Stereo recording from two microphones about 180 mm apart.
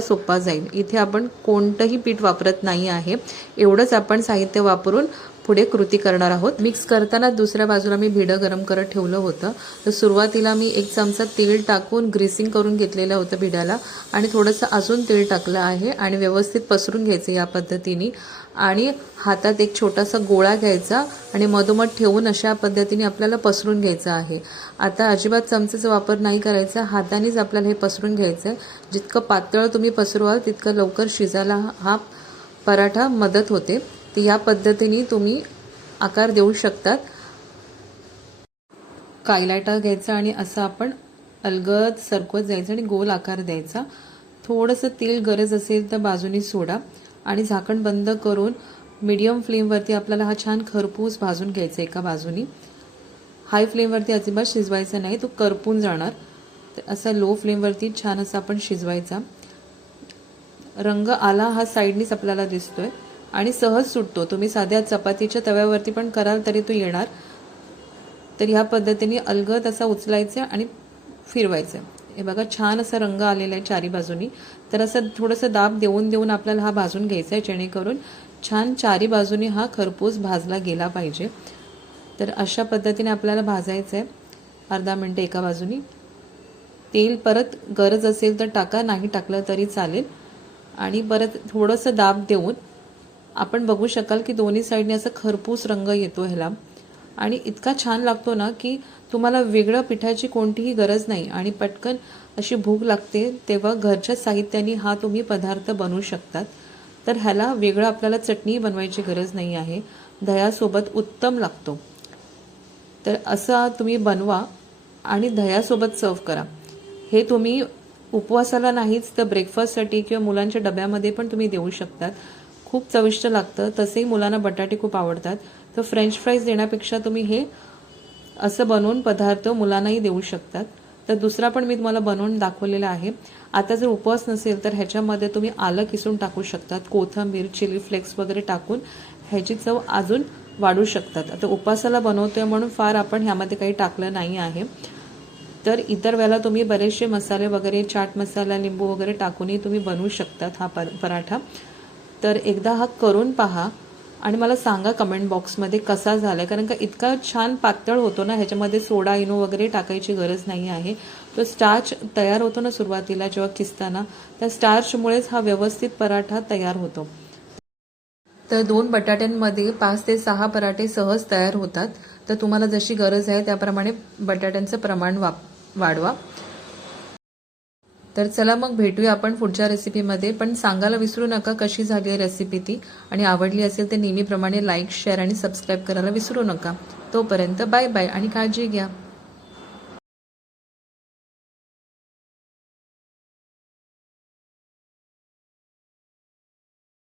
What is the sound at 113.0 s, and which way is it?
A woman's voice, 15° right (ahead or behind).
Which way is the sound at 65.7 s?
15° right (ahead or behind).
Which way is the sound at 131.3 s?
10° right (ahead or behind).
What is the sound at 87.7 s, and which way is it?
A woman's voice, 20° right (ahead or behind).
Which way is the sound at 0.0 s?
15° right (ahead or behind).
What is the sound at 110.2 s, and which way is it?
A woman's voice, 15° right (ahead or behind).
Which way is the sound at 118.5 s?
15° right (ahead or behind).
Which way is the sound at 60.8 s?
15° right (ahead or behind).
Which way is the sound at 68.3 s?
20° right (ahead or behind).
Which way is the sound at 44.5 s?
20° right (ahead or behind).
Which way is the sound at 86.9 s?
15° right (ahead or behind).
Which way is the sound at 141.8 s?
15° right (ahead or behind).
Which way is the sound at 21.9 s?
20° right (ahead or behind).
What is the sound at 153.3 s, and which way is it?
A woman's voice, 15° right (ahead or behind).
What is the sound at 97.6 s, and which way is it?
A woman's voice, 15° right (ahead or behind).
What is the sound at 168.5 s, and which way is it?
A woman's voice, 20° right (ahead or behind).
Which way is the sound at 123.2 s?
15° right (ahead or behind).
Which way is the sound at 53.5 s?
20° right (ahead or behind).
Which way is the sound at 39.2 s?
20° right (ahead or behind).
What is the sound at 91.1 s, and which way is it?
A woman's voice, 15° right (ahead or behind).